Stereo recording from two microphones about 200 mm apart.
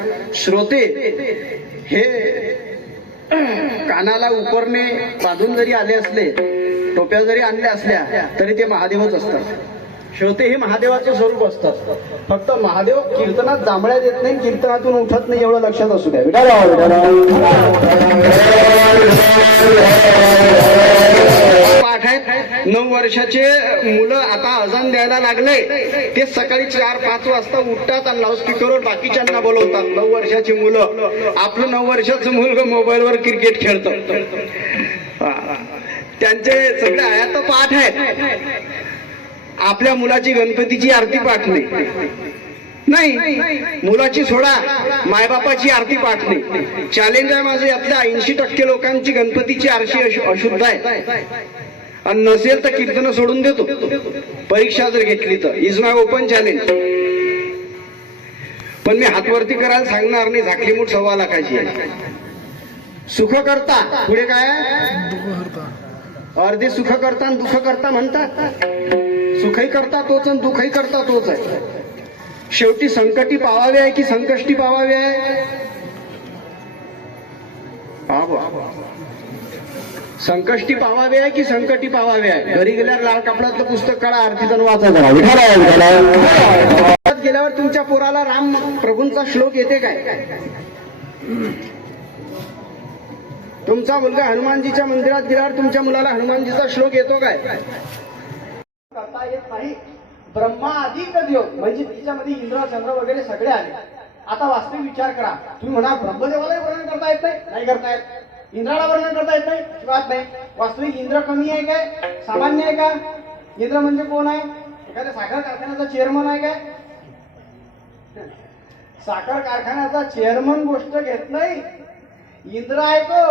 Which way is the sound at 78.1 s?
50° right (ahead or behind).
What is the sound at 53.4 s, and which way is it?
A man's voice, 50° right (ahead or behind).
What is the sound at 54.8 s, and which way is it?
Speech, 25° right (ahead or behind).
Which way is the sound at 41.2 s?
45° right (ahead or behind).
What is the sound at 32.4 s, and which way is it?
A man's voice, 45° right (ahead or behind).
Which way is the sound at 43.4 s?
50° right (ahead or behind).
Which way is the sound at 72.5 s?
50° right (ahead or behind).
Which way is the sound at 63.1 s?
45° right (ahead or behind).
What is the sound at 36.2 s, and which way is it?
A man's voice, 40° right (ahead or behind).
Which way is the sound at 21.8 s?
35° right (ahead or behind).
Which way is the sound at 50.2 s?
35° right (ahead or behind).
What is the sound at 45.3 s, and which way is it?
A man's voice, 50° right (ahead or behind).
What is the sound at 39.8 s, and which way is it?
A man's voice, 40° right (ahead or behind).